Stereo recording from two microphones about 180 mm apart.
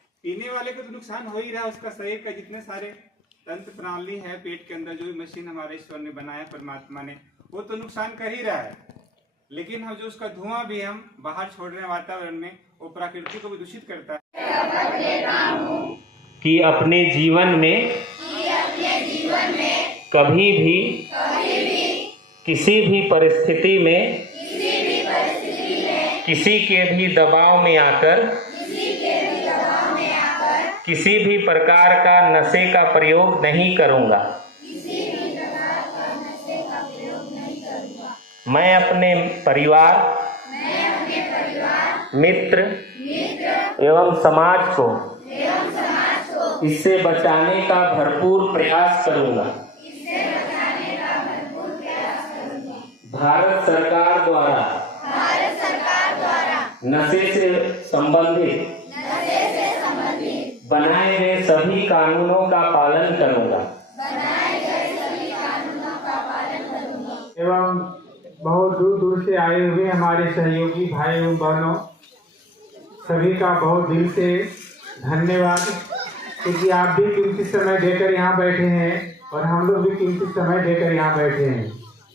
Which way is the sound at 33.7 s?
60° right (ahead or behind).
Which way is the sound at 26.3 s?
55° right (ahead or behind).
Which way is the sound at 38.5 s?
50° right (ahead or behind).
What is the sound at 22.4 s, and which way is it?
A man's voice, 45° right (ahead or behind).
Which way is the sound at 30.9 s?
90° right.